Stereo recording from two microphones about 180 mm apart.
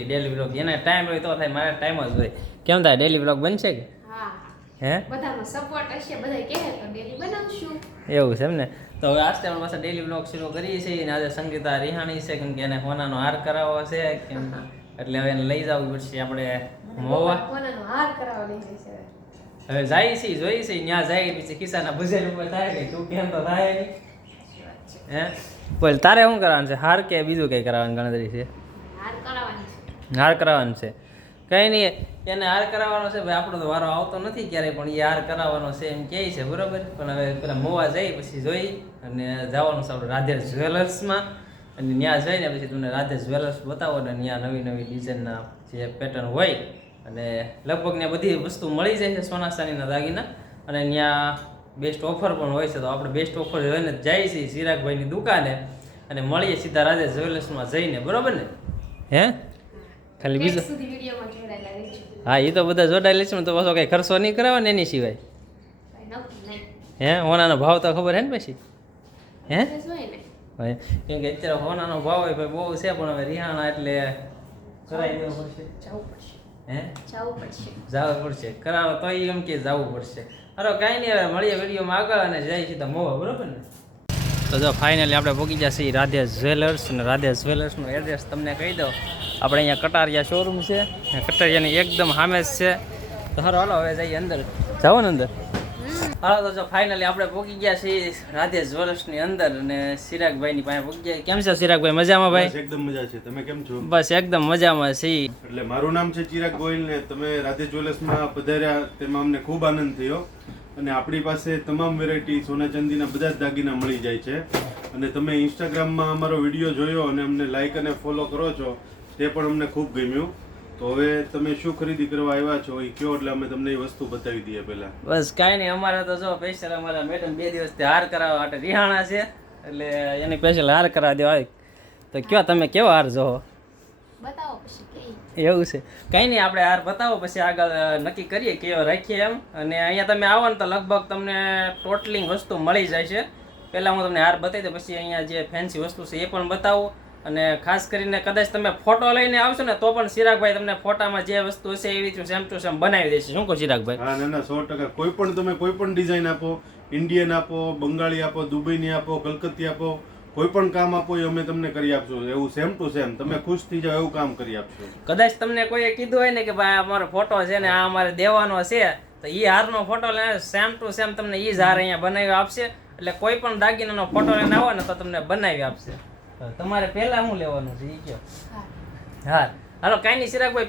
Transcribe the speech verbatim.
Daily vlog એને time હોય તો થાય, મારે ટાઈમ જ હોય. કેમ થાય ડેલી વ્લોગ બનશે કે? હા હે, બધાનો સપોર્ટ હશે, બધા કહે તો ડેલી બનાવશું. એવું છે એમ ને. તો હવે આજથી આપણે પાછા ડેલી વ્લોગ શરૂ કરીએ છીએ. અને આજે સંગીતા રિહાણી છે, કેમ કે એને હોનાનો હાર કરાવવો છે, કેમ એટલે હવે એને લઈ જવું પડશે આપણે મોવા. હોનાનો હાર કરાવવા લઈ જશે. હવે જાય છે, જોઈ છે ત્યાં જાય પછી ખિસ્સાના ભજન ઉપર થાય કે તું કેમ તો થાય નહીં. હે બોલ, તારે શું કરવાનું છે? હાર કે બીજું કંઈ કરાવવાની ગણતરી છે? હાર કરાવવાની છે. હાર કરાવવાનું છે, કંઈ નહીં. એને હાર કરાવવાનો છે ભાઈ, આપણો તો વારો આવતો નથી ક્યારેય, પણ એ હાર કરાવવાનો છે એમ કહે છે, બરાબર. પણ હવે પેલા મોવા જઈ પછી જોઈ અને જવાનું છે આપણે રાધે જ્વેલર્સમાં. અને ત્યાં જઈને પછી તમને રાધે જ્વેલર્સ બતાવો ને ત્યાં નવી નવી ડિઝાઇનના જે પેટર્ન હોય અને લગભગ ને બધી વસ્તુ મળી જાય છે સોના ચાંદીના દાગીના. અને ત્યાં બેસ્ટ ઓફર પણ હોય છે, તો આપણે બેસ્ટ ઓફર જોઈને જાય છે ચિરાગભાઈની દુકાને અને મળીએ સીધા રાધે જ્વેલર્સમાં જઈને, બરાબર ને? હે ખાલી બીજું હા, એ તો બધા જોડાઈ લઈશું તો પાછો કઈ ખર્ચો નહીં કરાવે ને એની સિવાય. હે હોનાનો ભાવ તો ખબર હે ને પછી? હે કેમ કે અત્યારે હોનાનો ભાવ હોય ભાઈ બહુ છે, પણ હવે રિહાણા એટલે કરાવી દેવું પડશે. જવું પડશે. હે જવું પડશે, જવું પડશે કરાવો તો એમ કે જવું પડશે. અરે કાંઈ નહીં, હવે મળીએ વિડીયોમાં આગળ અને જાય સીધા મોવા, બરાબર ને? તો જો ફાઇનલી આપણે પહોંચી ગયા છીએ રાધે જ્વેલર્સ. અને રાધે જ્વેલર્સનું એડ્રેસ તમને કહી દો. આપણે અહીંયા કટારિયા શોરૂમ છે, કટારિયાની એકદમ સામે જ છે. તો હાલો હાલો હવે જઈએ અંદર. જાઓ ને અંદર. હાલો તો જો ફાઇનલી આપણે પહોંચી ગયા છીએ રાધે જ્વેલર્સની અંદર અને ચિરાગભાઈની પાસે પહોંચી ગયા. કેમ છે ચિરાગભાઈ? મજામાં ભાઈ? એકદમ મજા છે. તમે કેમ છો? બસ એકદમ મજામાં છીએ. એટલે મારું નામ છે ચિરાગ ગોહિલ ને તમે રાધે જ્વેલર્સમાં પધાર્યા તેમાં અમને ખૂબ આનંદ થયો. અને આપણી પાસે તમામ વેરાયટી સોના ચાંદીના બધા જ દાગીના મળી જાય છે. અને તમે ઇન્સ્ટાગ્રામમાં અમારો વિડીયો જોયો અને અમને લાઈક અને ફોલો કરો છો, તે પણ અમને ખૂબ ગમ્યું. તો હવે તમે શું ખરીદી કરવા આવ્યા છો એ કયો, એટલે અમે તમને એ વસ્તુ બતાવી દઈએ પહેલા. બસ કાંઈ નહીં, અમારે તો જો સ્પેશિયલ અમારા મેડમ બે દિવસથી હાર કરાવવા માટે રિહાણા છે, એટલે એની સ્પેશિયલ હાર કરાવી દેવા. તો કયો તમે કેવો હાર જોવો? બતાવો પછી. એવું છે, કંઈ નહીં આપણે હાર બતાવો પછી આગળ નક્કી કરીએ કેવો રાખીએ એમ. અને અહીંયા તમે આવો ને તો લગભગ તમને ટોટલિંગ વસ્તુ મળી જાય છે. પહેલાં હું તમને હાર બતાવી દઉં, પછી અહીંયા જે ફેન્સી વસ્તુ છે એ પણ બતાવું. અને ખાસ કરીને કદાચ તમે ફોટો લઈને આવશો ને તો પણ ચિરાગભાઈ તમને ફોટામાં જે વસ્તુ હશે એવી સેમ ટુ સેમ બનાવી દેશે. શું કહો ચિરાગભાઈ? હા ના ના સો ટકા. કોઈ પણ તમે કોઈ પણ ડિઝાઇન આપો, ઇન્ડિયન આપો, બંગાળી આપો, દુબઈની આપો, કલકત્તી આપો, કોઈ પણ કામ આપો એ અમે તમને કરી આપશું. એવું સેમ ટુ સેમ તમે ખુશ થઈ જાવ એવું કામ કરી આપશું. કદાચ તમને કોઈએ કીધું હોય ને કે ભાઈ અમારો ફોટો છે ને આ અમારે દેવાનો છે, તો એ હારનો ફોટો લઈને સેમ ટુ સેમ તમને એ જ હાર અહીંયા બનાવી આપશે. એટલે કોઈ પણ દાગીનાનો ફોટો લઈને આવો ને તો તમને બનાવી આપશે. તમારે પહેલા શું લેવાનું છે એ કયો? હા હાલો કાંઈ નહીં ચિરાગભાઈ,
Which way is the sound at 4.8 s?
15° right (ahead or behind).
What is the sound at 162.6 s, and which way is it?
Speech, 5° left (ahead or behind).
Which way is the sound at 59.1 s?
40° right (ahead or behind).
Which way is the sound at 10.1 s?
Centre (ahead or behind).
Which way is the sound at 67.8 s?
5° right (ahead or behind).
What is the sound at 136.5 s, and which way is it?
Speech, centre (ahead or behind).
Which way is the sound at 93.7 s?
Centre (ahead or behind).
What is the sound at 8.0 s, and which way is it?
Speech, 10° right (ahead or behind).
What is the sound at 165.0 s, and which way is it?
A man's voice, 20° left (ahead or behind).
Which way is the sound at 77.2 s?
20° left (ahead or behind).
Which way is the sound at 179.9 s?
Centre (ahead or behind).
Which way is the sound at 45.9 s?
5° right (ahead or behind).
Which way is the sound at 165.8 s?
5° left (ahead or behind).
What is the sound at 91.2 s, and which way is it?
Speech, centre (ahead or behind).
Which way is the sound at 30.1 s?
10° right (ahead or behind).